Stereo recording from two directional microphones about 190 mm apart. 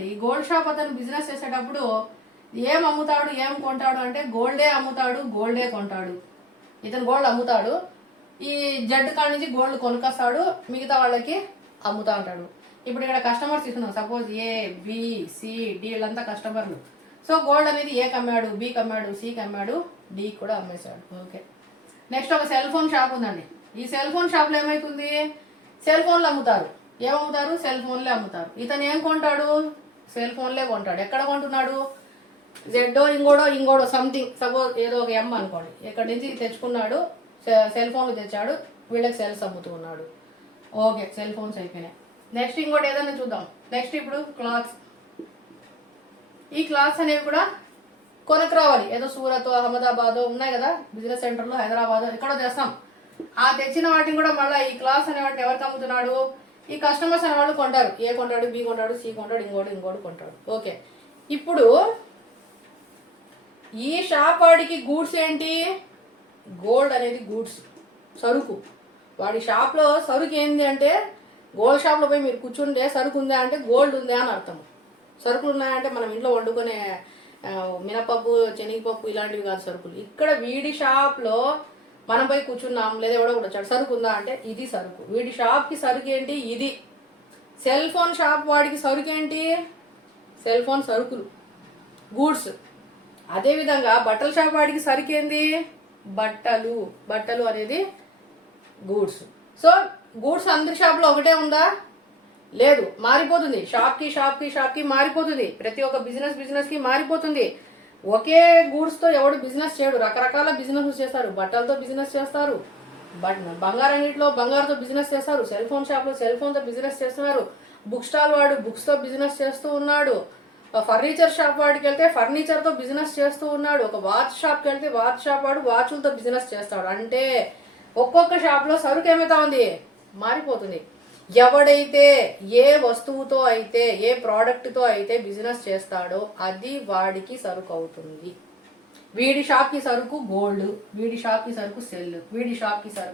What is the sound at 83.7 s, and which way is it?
A woman's voice, 30° left (ahead or behind).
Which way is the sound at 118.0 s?
20° left (ahead or behind).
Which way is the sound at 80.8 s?
20° left (ahead or behind).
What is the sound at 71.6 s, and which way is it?
A woman's voice, 25° left (ahead or behind).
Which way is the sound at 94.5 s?
10° left (ahead or behind).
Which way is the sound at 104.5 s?
15° left (ahead or behind).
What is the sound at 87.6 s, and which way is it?
A woman's voice, 25° left (ahead or behind).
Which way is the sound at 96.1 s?
5° left (ahead or behind).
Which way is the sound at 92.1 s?
30° left (ahead or behind).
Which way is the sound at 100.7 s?
25° left (ahead or behind).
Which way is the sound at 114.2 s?
30° left (ahead or behind).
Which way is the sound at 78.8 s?
30° left (ahead or behind).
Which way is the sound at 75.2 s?
30° left (ahead or behind).